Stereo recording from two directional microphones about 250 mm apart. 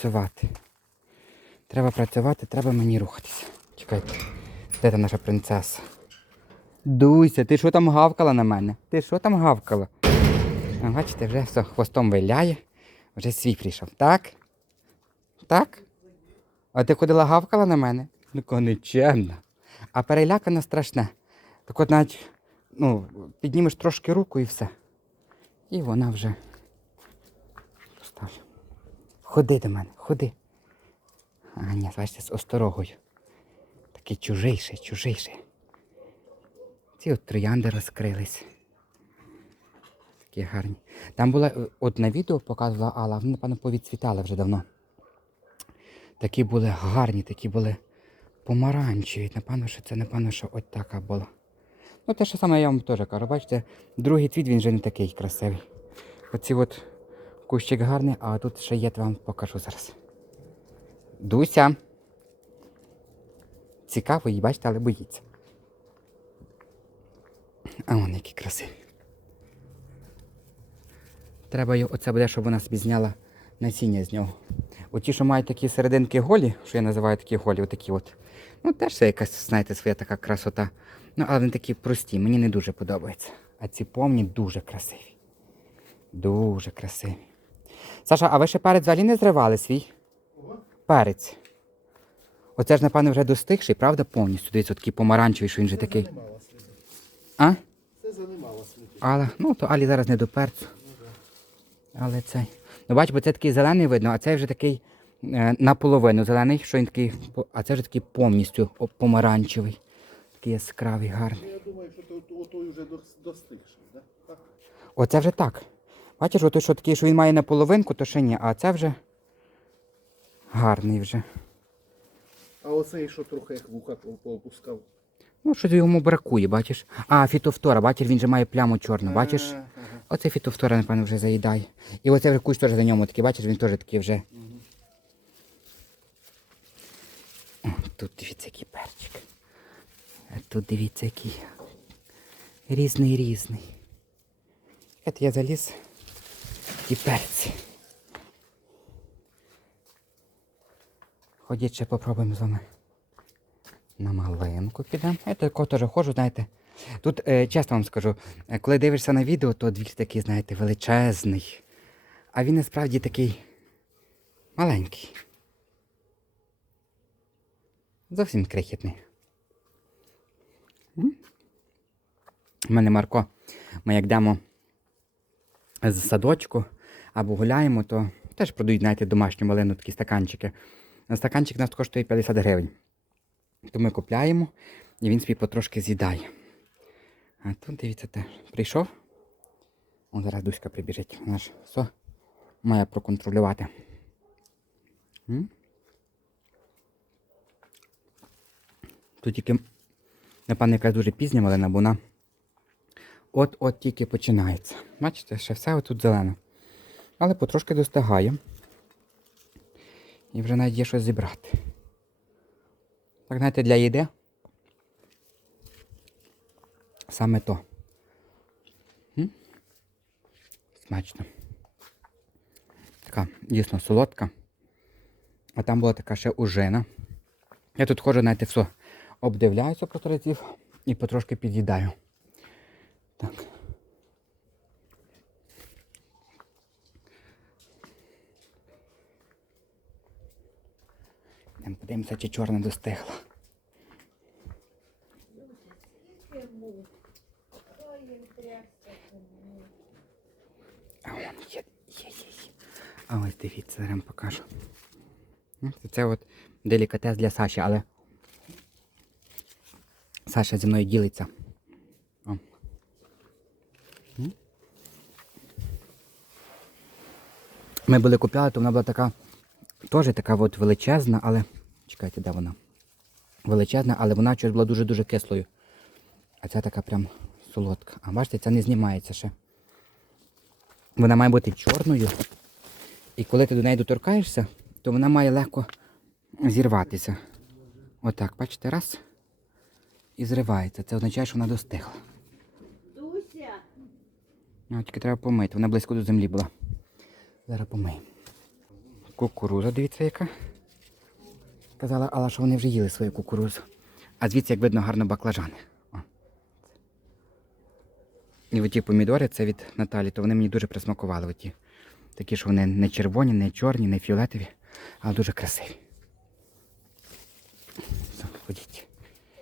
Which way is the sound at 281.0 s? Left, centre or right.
Centre.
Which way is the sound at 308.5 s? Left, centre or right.
Centre.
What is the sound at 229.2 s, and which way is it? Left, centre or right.
Speech, centre.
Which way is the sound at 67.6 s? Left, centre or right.
Centre.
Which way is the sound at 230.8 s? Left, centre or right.
Centre.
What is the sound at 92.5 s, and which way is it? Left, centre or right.
Speech, centre.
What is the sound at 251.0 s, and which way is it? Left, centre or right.
Zipper, centre.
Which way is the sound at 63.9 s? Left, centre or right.
Centre.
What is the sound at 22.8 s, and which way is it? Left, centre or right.
Speech, centre.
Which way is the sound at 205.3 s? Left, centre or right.
Centre.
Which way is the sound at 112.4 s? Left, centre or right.
Centre.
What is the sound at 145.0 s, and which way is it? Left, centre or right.
Speech, centre.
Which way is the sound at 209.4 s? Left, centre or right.
Centre.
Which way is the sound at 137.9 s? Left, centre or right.
Centre.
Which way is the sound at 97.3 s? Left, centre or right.
Centre.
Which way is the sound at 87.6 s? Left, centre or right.
Centre.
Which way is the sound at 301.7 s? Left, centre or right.
Centre.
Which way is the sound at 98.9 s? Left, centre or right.
Centre.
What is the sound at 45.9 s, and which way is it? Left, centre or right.
Speech, centre.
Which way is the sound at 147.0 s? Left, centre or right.
Centre.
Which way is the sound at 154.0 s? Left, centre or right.
Centre.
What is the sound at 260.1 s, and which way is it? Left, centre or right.
Speech, centre.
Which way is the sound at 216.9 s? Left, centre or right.
Centre.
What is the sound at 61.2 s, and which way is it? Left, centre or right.
Speech, centre.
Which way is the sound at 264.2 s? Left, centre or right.
Centre.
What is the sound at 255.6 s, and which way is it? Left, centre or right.
Speech, centre.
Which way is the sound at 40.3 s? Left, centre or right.
Centre.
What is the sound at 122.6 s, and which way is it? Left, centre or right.
Speech, centre.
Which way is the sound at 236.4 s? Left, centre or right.
Centre.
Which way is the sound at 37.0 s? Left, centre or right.
Centre.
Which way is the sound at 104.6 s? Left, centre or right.
Centre.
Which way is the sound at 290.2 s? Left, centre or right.
Centre.